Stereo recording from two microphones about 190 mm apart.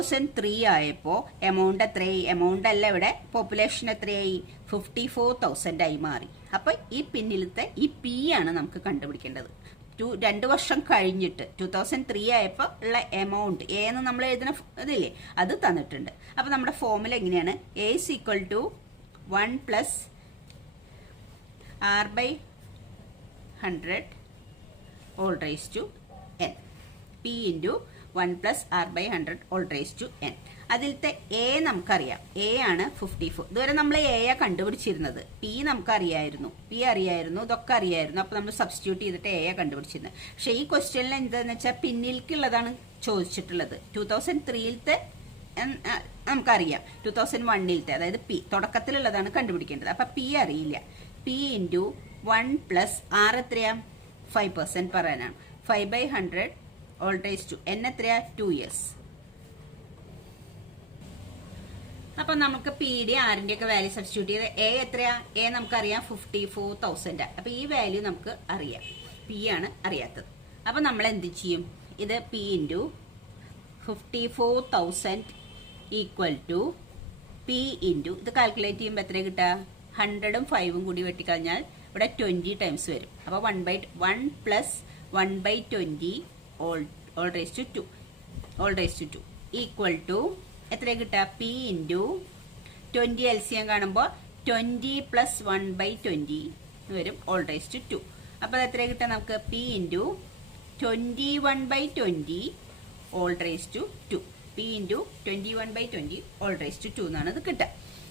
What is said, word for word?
Thousand three ആയപ്പോൾ amount എത്രയായി? Amount അല്ല, ഇവിടെ പോപ്പുലേഷൻ എത്രയായി? ഫിഫ്റ്റി ഫോർ തൗസൻഡ് ആയി മാറി. അപ്പോൾ ഈ പിന്നിലത്തെ ഈ പി ആണ് നമുക്ക് കണ്ടുപിടിക്കേണ്ടത്. ടു രണ്ട് വർഷം കഴിഞ്ഞിട്ട് ടു തൗസൻഡ് ത്രീ ആയപ്പോൾ ഉള്ള എമൗണ്ട് എ എന്ന് നമ്മൾ എഴുതുന്ന ഇതില്ലേ, അത് തന്നിട്ടുണ്ട്. അപ്പോൾ നമ്മുടെ ഫോർമുല എങ്ങനെയാണ്? A is equal to one plus R by hundred whole raise to N, P into one plus R by hundred whole raise to N. അതിലത്തെ എ നമുക്കറിയാം, എ ആണ് ഫിഫ്റ്റി ഫോർ. ഇതുവരെ നമ്മൾ എ കണ്ടുപിടിച്ചിരുന്നത്, പി നമുക്കറിയായിരുന്നു, പി അറിയായിരുന്നു, ഇതൊക്കെ അറിയായിരുന്നു. അപ്പോൾ നമ്മൾ സബ്സ്റ്റിറ്റ്യൂട്ട് ചെയ്തിട്ട് എ കണ്ടുപിടിച്ചിരുന്നത്. പക്ഷേ ഈ ക്വസ്റ്റ്യനിൽ എന്താണെന്ന് വെച്ചാൽ പിന്നിലേക്കുള്ളതാണ് ചോദിച്ചിട്ടുള്ളത്. ടു തൗസൻഡ് ത്രീയിലത്തെ നമുക്കറിയാം, ടു തൗസൻഡ് വണ്ണിലത്തെ അതായത് പി തുടക്കത്തിലുള്ളതാണ് കണ്ടുപിടിക്കേണ്ടത്. അപ്പം പി അറിയില്ല. P into one plus R എത്രയാ? ഫൈവ് പെർസെൻറ്റ് പറയാനാണ്. Five by hundred whole raise to N എത്രയാ? Two years. അപ്പൊ നമുക്ക് പി ഡി ആറിന്റെ ഒക്കെ വാല്യൂ സബ്സ്റ്റിറ്റ്യൂട്ട് ചെയ്ത് എ എത്രയാ? എ നമുക്കറിയാം ഫിഫ്റ്റി ഫോർ തൗസൻഡ്. അപ്പൊ ഈ വാല്യൂ നമുക്ക് അറിയാം, പി ആണ് അറിയാത്തത്. അപ്പൊ നമ്മൾ എന്ത് ചെയ്യും? ഇത് P into fifty four thousand equal to P into ഇത് കാൽക്കുലേറ്റ് ചെയ്യുമ്പോൾ എത്ര കിട്ടുക? ഹൺഡ്രഡും ഫൈവും കൂടി വെട്ടിക്കഴിഞ്ഞാൽ ഇവിടെ ട്വന്റി ടൈംസ് വരും. അപ്പൊ one by one plus one by twenty all whole raise to to whole raise to two equal to എത്ര കിട്ടുക? P into twenty L C M കാണുമ്പോൾ twenty plus one by twenty വരും whole raise to to. അപ്പോൾ അത് എത്ര കിട്ടുക നമുക്ക്? P into twenty one by twenty whole raise to to. P into twenty one by twenty whole raise to to എന്നാണ് ഇത് കിട്ടുക.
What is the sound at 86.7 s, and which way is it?
A woman's voice, 70° right (ahead or behind).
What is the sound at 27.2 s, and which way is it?
A woman's voice, 65° right (ahead or behind).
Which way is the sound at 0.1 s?
65° right (ahead or behind).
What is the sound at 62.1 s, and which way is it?
A woman's voice, 65° right (ahead or behind).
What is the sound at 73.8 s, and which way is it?
A woman's voice, 70° right (ahead or behind).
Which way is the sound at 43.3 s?
65° right (ahead or behind).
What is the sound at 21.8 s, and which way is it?
A woman's voice, 65° right (ahead or behind).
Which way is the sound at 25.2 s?
65° right (ahead or behind).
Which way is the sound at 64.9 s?
65° right (ahead or behind).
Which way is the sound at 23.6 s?
65° right (ahead or behind).